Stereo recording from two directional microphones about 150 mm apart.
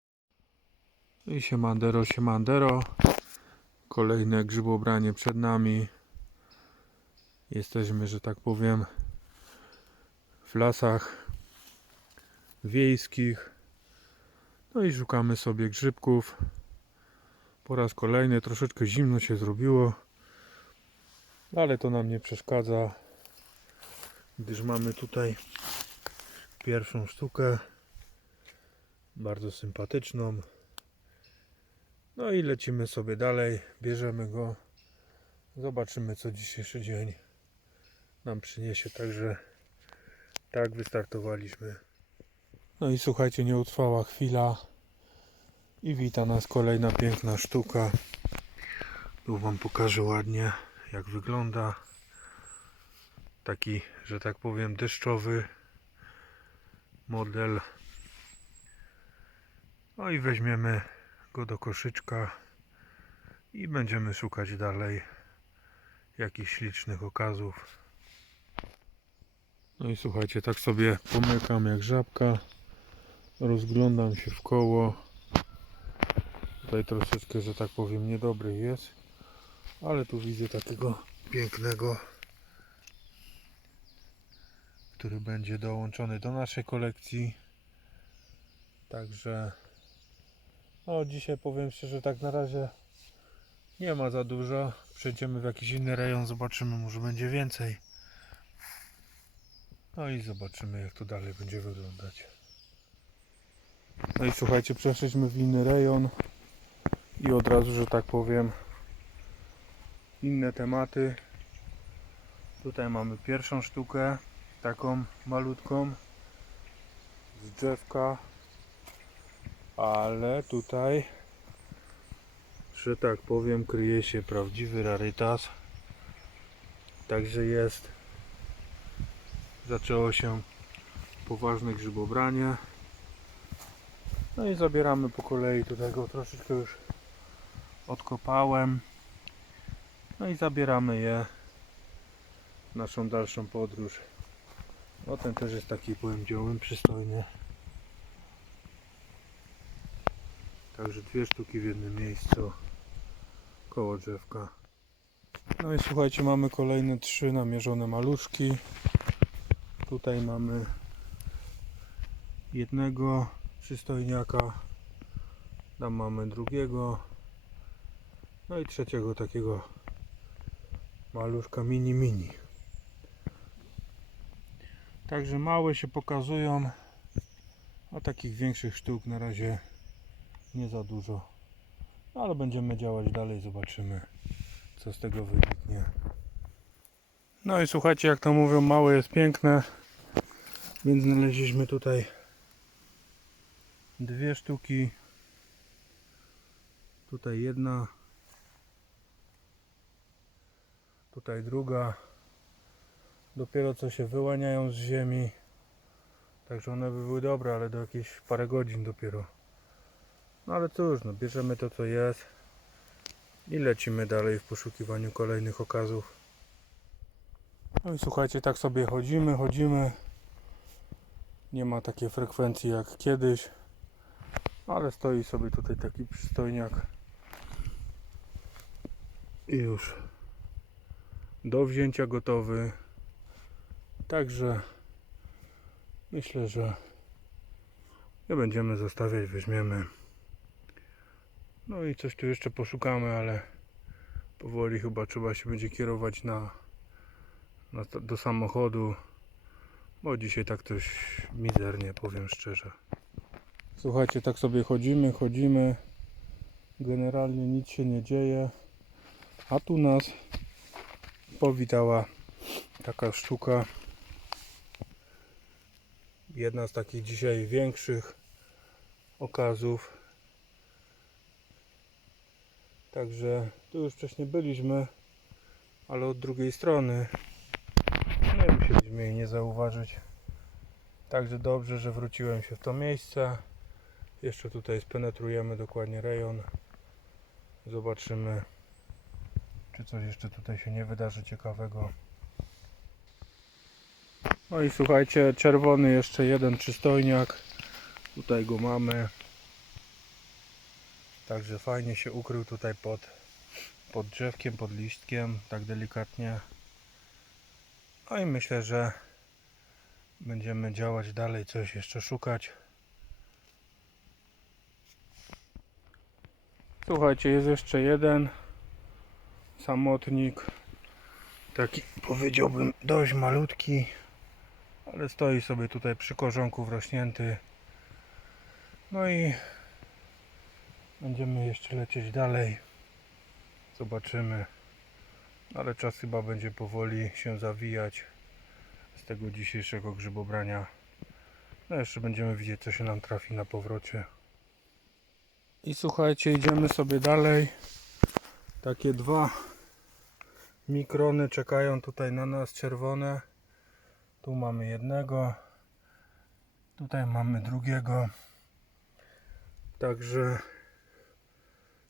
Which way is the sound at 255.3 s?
60° right (ahead or behind).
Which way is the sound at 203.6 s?
35° right (ahead or behind).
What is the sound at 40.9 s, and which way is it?
Speech, 5° left (ahead or behind).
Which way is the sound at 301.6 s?
Centre (ahead or behind).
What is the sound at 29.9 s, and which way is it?
Speech, 45° right (ahead or behind).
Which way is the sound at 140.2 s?
25° right (ahead or behind).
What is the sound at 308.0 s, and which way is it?
Speech, 10° right (ahead or behind).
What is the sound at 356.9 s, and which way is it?
Speech, 10° right (ahead or behind).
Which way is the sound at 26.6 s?
30° right (ahead or behind).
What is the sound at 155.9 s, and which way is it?
Speech, 40° right (ahead or behind).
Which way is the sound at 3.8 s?
30° right (ahead or behind).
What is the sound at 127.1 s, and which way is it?
Speech, 50° right (ahead or behind).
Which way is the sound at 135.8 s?
25° right (ahead or behind).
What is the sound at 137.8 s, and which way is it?
Speech, 15° right (ahead or behind).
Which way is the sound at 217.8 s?
25° right (ahead or behind).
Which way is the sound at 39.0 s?
10° right (ahead or behind).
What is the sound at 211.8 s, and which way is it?
Speech, 5° right (ahead or behind).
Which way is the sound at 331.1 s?
35° right (ahead or behind).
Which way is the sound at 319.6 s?
35° right (ahead or behind).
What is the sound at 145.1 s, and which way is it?
Speech, 30° right (ahead or behind).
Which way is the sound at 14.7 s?
30° right (ahead or behind).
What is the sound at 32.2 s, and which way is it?
Speech, 30° right (ahead or behind).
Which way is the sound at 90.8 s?
40° right (ahead or behind).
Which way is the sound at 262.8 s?
20° right (ahead or behind).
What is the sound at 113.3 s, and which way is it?
Speech, 20° right (ahead or behind).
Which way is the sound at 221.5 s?
45° right (ahead or behind).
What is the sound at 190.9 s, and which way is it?
Speech, 50° right (ahead or behind).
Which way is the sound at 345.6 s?
20° right (ahead or behind).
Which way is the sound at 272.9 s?
40° right (ahead or behind).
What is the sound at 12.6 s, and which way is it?
Speech, 40° right (ahead or behind).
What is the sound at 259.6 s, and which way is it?
Speech, 50° right (ahead or behind).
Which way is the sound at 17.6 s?
35° right (ahead or behind).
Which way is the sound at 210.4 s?
20° right (ahead or behind).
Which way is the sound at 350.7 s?
20° right (ahead or behind).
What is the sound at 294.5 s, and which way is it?
Speech, 15° right (ahead or behind).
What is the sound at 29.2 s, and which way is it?
Speech, 40° right (ahead or behind).